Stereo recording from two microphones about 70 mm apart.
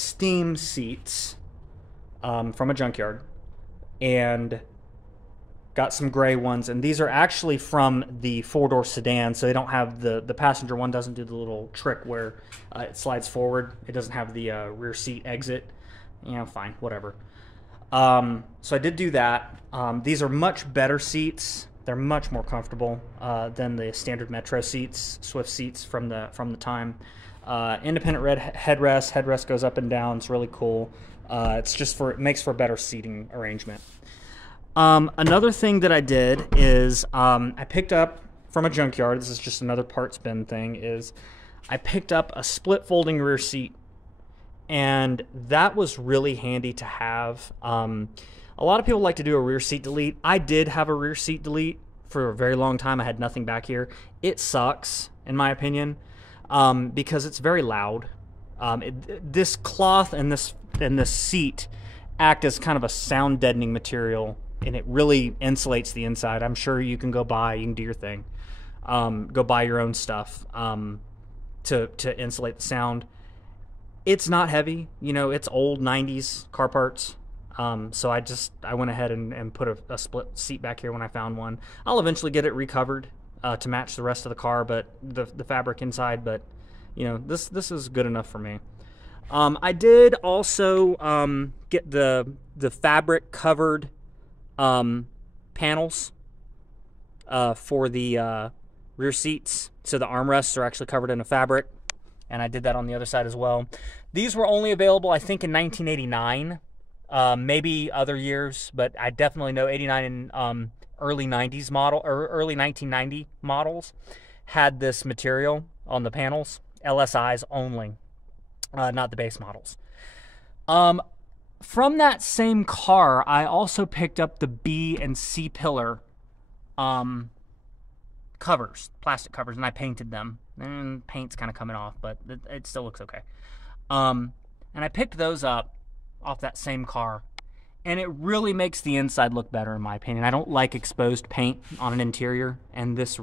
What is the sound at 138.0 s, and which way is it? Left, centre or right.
Speech, centre.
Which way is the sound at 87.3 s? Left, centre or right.
Centre.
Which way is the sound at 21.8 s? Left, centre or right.
Left.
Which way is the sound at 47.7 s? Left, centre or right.
Left.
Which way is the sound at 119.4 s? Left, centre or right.
Left.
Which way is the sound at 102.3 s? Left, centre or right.
Left.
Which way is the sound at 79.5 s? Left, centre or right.
Centre.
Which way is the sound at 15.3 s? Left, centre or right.
Centre.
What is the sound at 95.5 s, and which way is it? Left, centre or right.
Speech, centre.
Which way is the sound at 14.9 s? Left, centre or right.
Centre.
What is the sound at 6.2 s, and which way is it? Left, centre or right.
Speech, left.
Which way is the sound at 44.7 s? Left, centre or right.
Centre.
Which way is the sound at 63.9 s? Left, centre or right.
Left.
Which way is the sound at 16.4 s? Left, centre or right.
Centre.